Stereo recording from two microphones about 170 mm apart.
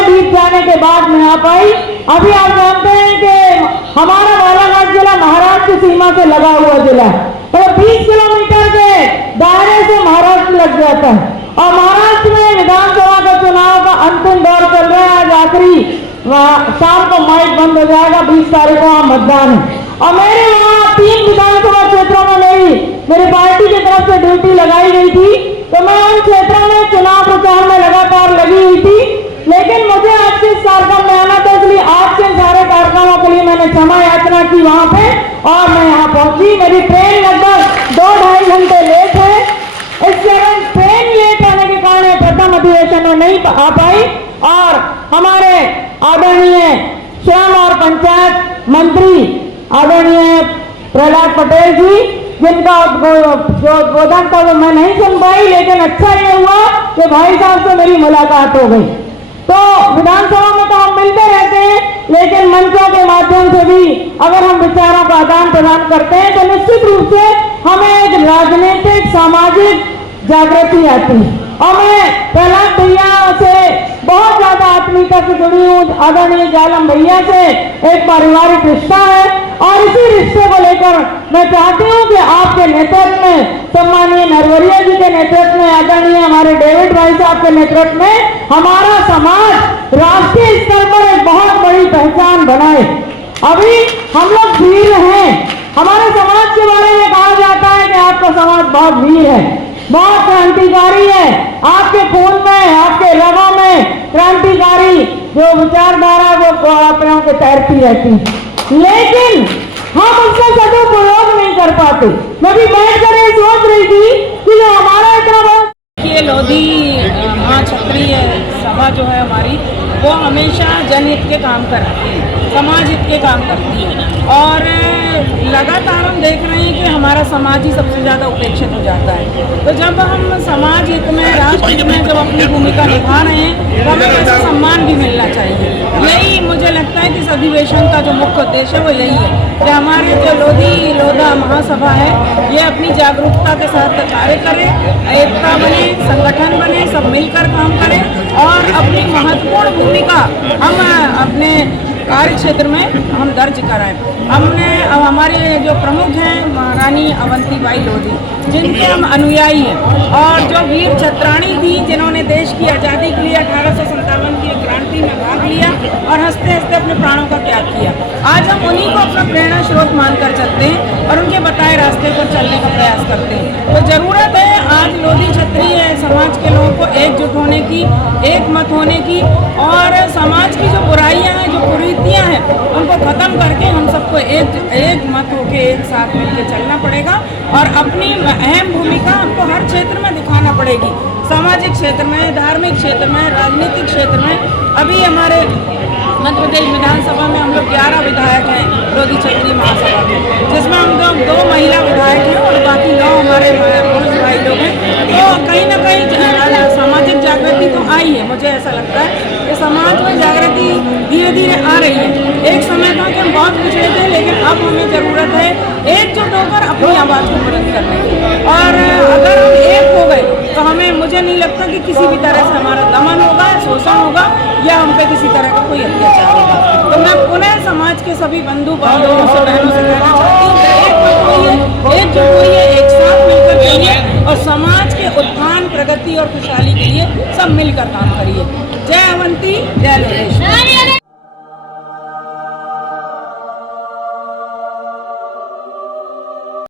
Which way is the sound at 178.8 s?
30° left (ahead or behind).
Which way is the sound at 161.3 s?
30° left (ahead or behind).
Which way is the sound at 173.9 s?
30° left (ahead or behind).